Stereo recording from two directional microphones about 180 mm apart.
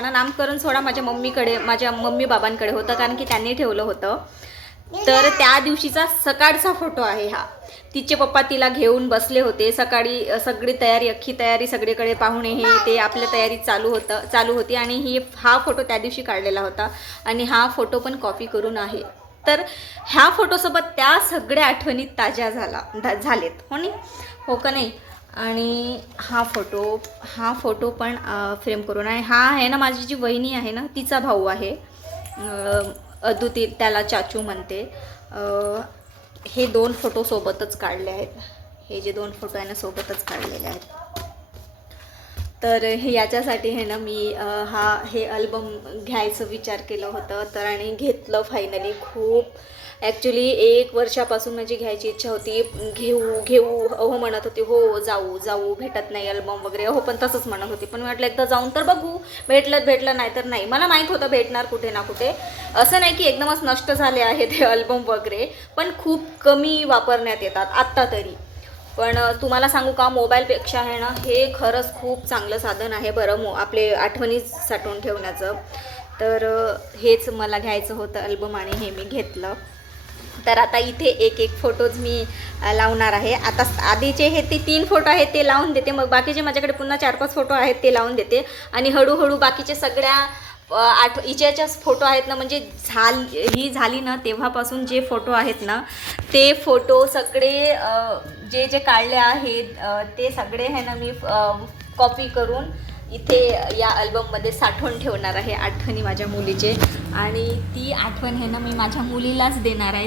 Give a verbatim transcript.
नामकरण सोहळा माझ्या मम्मीकडे माझ्या मम्मी बाबांकडे होतं, कारण की त्यांनी ठेवलं होतं. तर त्या दिवशीचा सकाळचा फोटो आहे हा. तिचे पप्पा तिला घेऊन बसले होते. सकाळी सगळी तयारी अख्खी तयारी सगळीकडे पाहुणे हे ते आपल्या तयारीत चालू होतं चालू होती आणि ही हा फोटो त्या दिवशी काढलेला होता आणि हा फोटो पण कॉपी करून आहे. तर ह्या फोटोसोबत त्या सगळ्या आठवणी ताज्या झाला झालेत हो नाही हो का नाही. आणि हा फोटो हा फोटो पण फ्रेम करून आहे. हा आहे ना माझी जी वहिनी आहे ना तिचा भाऊ आहे, अदुती त्याला चाचू म्हणते. हे दोन फोटो सोबतच काढले आहेत. हे जे दोन फोटो आहे ना सोबतच काढलेले आहेत. तर हे याच्यासाठी आहे ना मी हा हे अल्बम घ्यायचं विचार केलं होतं तर आणि घेतलं फायनली. खूप ॲक्च्युली एक वर्षापासून माझी घ्यायची इच्छा होती. घेऊ घेऊ अहो म्हणत होती, हो जाऊ जाऊ भेटत नाही अल्बम वगैरे हो पण तसंच म्हणत होती. पण म्हटलं एकदा जाऊन तर बघू, भेटलं भेटलं नाही तर नाही. मला माहीत होतं भेटणार कुठे ना कुठे, असं नाही की एकदमच नष्ट झाले आहेत हे अल्बम वगैरे, पण खूप कमी वापरण्यात येतात आत्ता तरी. पण तुम्हाला सांगू का मोबाईलपेक्षा आहे ना हे खरंच खूप चांगलं साधन आहे बरं मो आपले आठवणी साठवून ठेवण्याचं. तर हेच मला घ्यायचं होतं अल्बम आणि हे मी घेतलं. तर आता इथे एक एक फोटोज मी लावणार आहे. आता आधीचे हे ते तीन फोटो आहेत ते लावून देते, मग बाकीचे माझ्याकडे पुन्हा चार पाच फोटो आहेत ते लावून देते आणि हळूहळू बाकीचे सगळ्या आठ हिच्याच्याच फोटो आहेत ना, म्हणजे झाल ही झाली ना तेव्हापासून जे फोटो आहेत ना ते फोटो सगळे जे जे काढले आहेत ते सगळे आहे ना मी कॉपी करून इथे या अल्बममध्ये साठवून ठेवणार आहे आठवणी माझ्या मुलीचे. आणि ती आठवण आहे ना मी माझ्या मुलीलाच देणार आहे.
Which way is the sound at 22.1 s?
5° left (ahead or behind).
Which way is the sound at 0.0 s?
5° left (ahead or behind).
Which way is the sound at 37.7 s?
15° right (ahead or behind).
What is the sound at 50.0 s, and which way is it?
A woman's voice, 5° left (ahead or behind).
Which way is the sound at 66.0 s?
5° left (ahead or behind).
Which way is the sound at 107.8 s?
30° left (ahead or behind).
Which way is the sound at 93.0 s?
10° left (ahead or behind).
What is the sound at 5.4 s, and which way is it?
A woman's voice, 5° left (ahead or behind).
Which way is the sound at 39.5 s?
5° left (ahead or behind).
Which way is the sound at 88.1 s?
5° left (ahead or behind).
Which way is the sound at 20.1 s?
Centre (ahead or behind).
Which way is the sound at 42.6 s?
10° left (ahead or behind).